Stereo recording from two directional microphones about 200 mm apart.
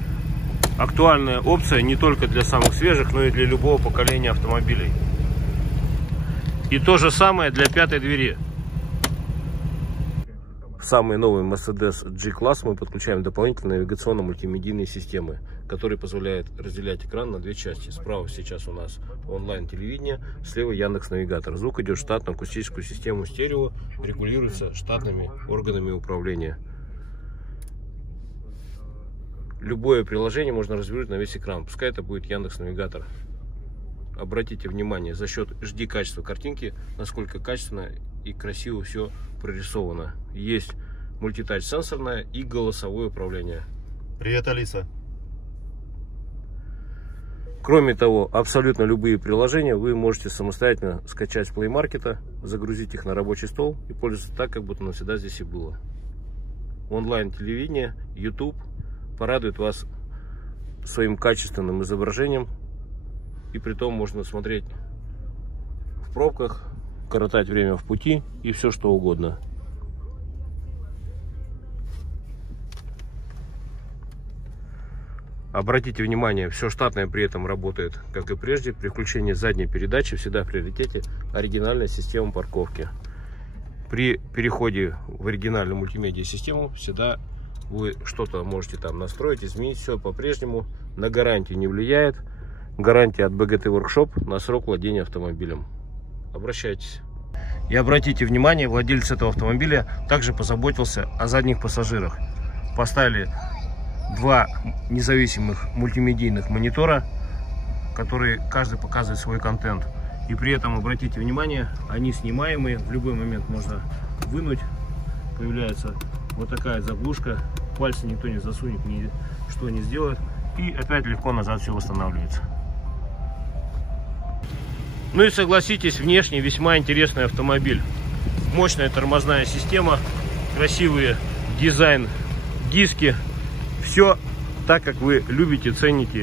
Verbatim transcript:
Актуальная опция не только для самых свежих, но и для любого поколения автомобилей. И то же самое для пятой двери. В самый новый Mercedes G-класс мы подключаем дополнительные навигационно-мультимедийные системы, которые позволяют разделять экран на две части. Справа сейчас у нас онлайн-телевидение, слева Яндекс.Навигатор. Звук идет в штатную акустическую систему стерео, регулируется штатными органами управления. Любое приложение можно развернуть на весь экран, пускай это будет Яндекс.Навигатор. Обратите внимание, за счет эйч ди качества картинки, насколько качественно и красиво все прорисовано. Есть мультитач сенсорное и голосовое управление. Привет, Алиса. Кроме того, абсолютно любые приложения вы можете самостоятельно скачать с Play Market, загрузить их на рабочий стол и пользоваться так, как будто навсегда здесь и было. Онлайн-телевидение, YouTube порадует вас своим качественным изображением, и при том можно смотреть в пробках, коротать время в пути и все что угодно. Обратите внимание, все штатное при этом работает, как и прежде. При включении задней передачи всегда в приоритете оригинальная система парковки. При переходе в оригинальную мультимедиа систему всегда вы что-то можете там настроить, изменить. Все по-прежнему, на гарантию не влияет. Гарантия от би джи ти Workshop на срок владения автомобилем. Обращайтесь. И обратите внимание, владелец этого автомобиля также позаботился о задних пассажирах. Поставили два независимых мультимедийных монитора, которые каждый показывает свой контент. И при этом, обратите внимание, они снимаемые, в любой момент можно вынуть. Появляется вот такая заглушка, пальцы никто не засунет, ничто не сделает. И опять легко назад все восстанавливается. Ну и согласитесь, внешне весьма интересный автомобиль. Мощная тормозная система, красивые дизайн диски. Все так, как вы любите, цените.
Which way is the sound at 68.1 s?
25° right (ahead or behind).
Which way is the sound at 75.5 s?
10° left (ahead or behind).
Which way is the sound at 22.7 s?
5° left (ahead or behind).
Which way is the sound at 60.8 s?
10° right (ahead or behind).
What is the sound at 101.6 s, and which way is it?
Speech, 5° left (ahead or behind).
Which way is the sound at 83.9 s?
Centre (ahead or behind).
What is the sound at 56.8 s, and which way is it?
Speech, 10° right (ahead or behind).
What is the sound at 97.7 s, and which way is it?
Speech, 20° left (ahead or behind).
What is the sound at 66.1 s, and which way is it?
Speech, 15° right (ahead or behind).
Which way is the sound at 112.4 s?
5° left (ahead or behind).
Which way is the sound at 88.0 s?
5° left (ahead or behind).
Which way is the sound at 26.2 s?
Centre (ahead or behind).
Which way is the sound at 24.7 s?
50° left (ahead or behind).